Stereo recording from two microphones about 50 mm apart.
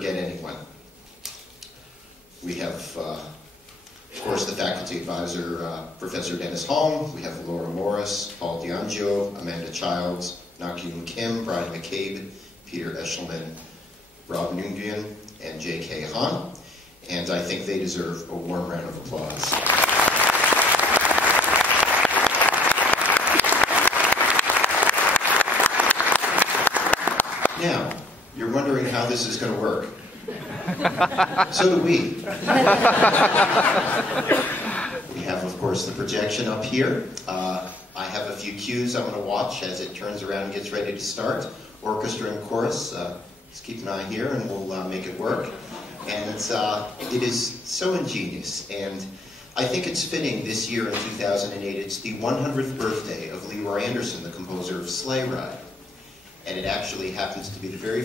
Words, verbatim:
get anyone. We have, uh, of course, the faculty advisor, uh, Professor Dennis Holm. We have Laura Morris, Paul Diangio, Amanda Childs, Nak-Yoon Kim, Brian McCabe, Peter Eshelman, Rob Nguyen, and J K Han. And I think they deserve a warm round of applause. Now, you're wondering how this is going to work. So do we. We have, of course, the projection up here. Uh, I have a few cues I'm going to watch as it turns around and gets ready to start. Orchestra and chorus, uh, just keep an eye here and we'll uh, make it work. And uh, it is so ingenious, and I think it's fitting this year in two thousand eight. It's the one hundredth birthday of Leroy Anderson, the composer of Sleigh Ride. And it actually happens to be the very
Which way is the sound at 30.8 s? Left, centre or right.
Centre.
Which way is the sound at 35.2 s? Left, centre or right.
Centre.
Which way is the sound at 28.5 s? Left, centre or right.
Centre.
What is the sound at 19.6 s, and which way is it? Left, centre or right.
Applause, left.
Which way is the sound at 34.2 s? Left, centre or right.
Left.